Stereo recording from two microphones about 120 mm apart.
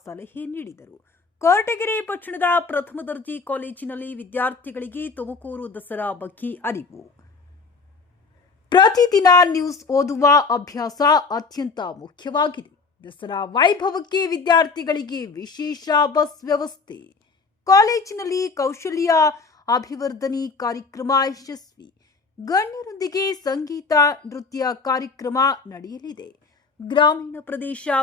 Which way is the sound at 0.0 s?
20° left (ahead or behind).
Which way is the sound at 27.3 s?
20° left (ahead or behind).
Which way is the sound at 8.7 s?
35° left (ahead or behind).